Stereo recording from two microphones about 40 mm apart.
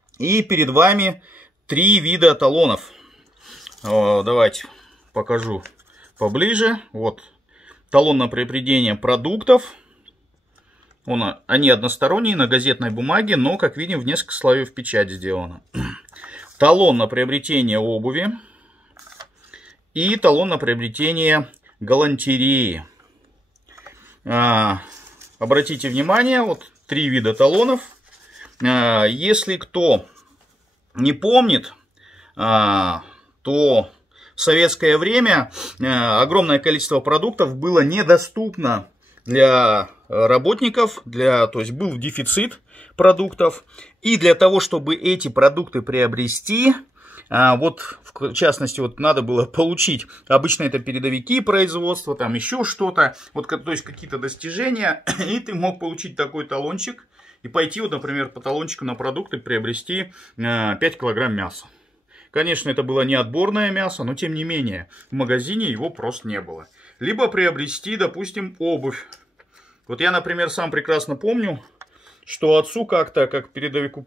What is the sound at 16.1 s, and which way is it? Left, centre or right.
Speech, right.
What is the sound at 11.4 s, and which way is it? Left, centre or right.
Speech, right.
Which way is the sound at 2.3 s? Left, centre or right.
Centre.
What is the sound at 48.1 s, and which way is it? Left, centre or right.
Speech, right.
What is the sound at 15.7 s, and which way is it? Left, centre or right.
Speech, centre.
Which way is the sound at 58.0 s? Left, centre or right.
Centre.